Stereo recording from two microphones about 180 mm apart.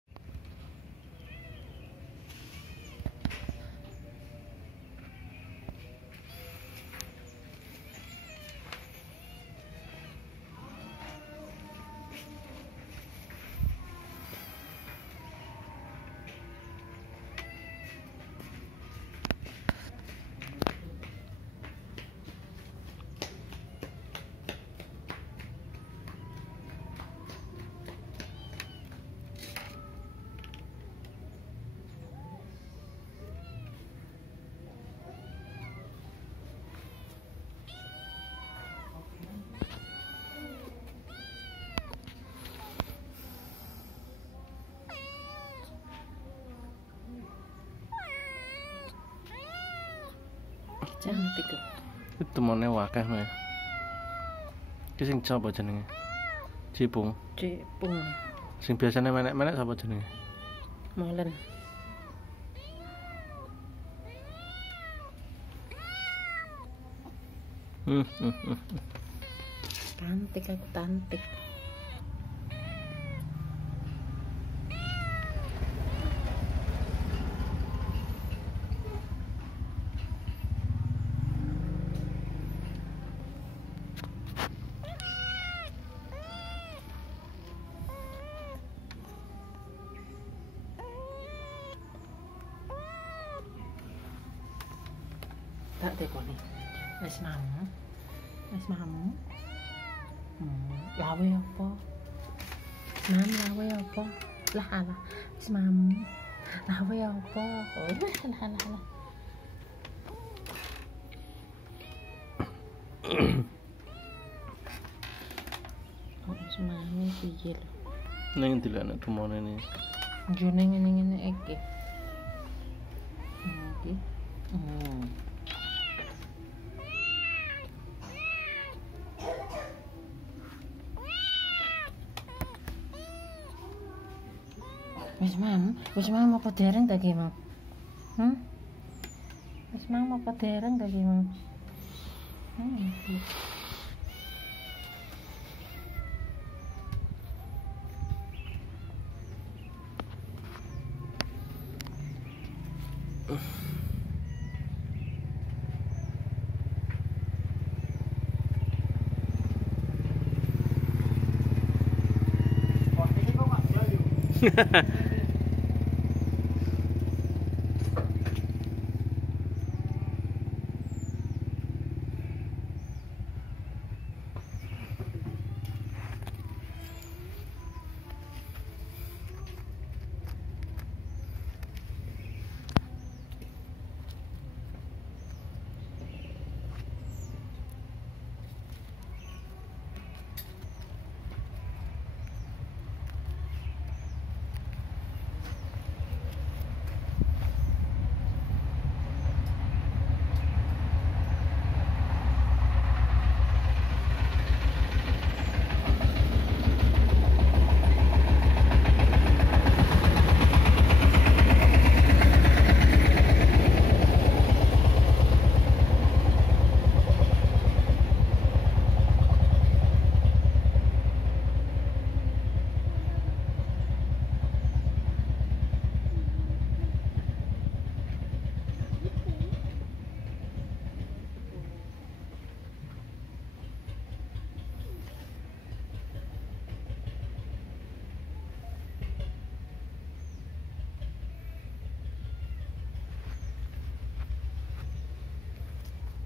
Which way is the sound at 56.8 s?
10° right (ahead or behind).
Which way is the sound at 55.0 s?
10° right (ahead or behind).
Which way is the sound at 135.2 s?
35° right (ahead or behind).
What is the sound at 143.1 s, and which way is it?
Cat, 10° right (ahead or behind).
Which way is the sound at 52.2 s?
5° right (ahead or behind).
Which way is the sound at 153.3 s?
5° right (ahead or behind).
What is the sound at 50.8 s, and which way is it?
A child's voice, 5° right (ahead or behind).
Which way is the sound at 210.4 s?
35° left (ahead or behind).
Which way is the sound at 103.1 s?
15° right (ahead or behind).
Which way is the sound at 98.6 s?
15° right (ahead or behind).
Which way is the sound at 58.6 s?
10° right (ahead or behind).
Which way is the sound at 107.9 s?
30° right (ahead or behind).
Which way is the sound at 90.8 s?
30° left (ahead or behind).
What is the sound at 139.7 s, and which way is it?
Speech, 15° right (ahead or behind).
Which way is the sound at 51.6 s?
5° left (ahead or behind).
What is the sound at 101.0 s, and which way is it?
Speech, 25° right (ahead or behind).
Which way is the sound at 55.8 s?
15° left (ahead or behind).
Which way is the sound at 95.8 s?
15° right (ahead or behind).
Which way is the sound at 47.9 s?
10° left (ahead or behind).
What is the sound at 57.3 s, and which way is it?
A woman's voice, 5° left (ahead or behind).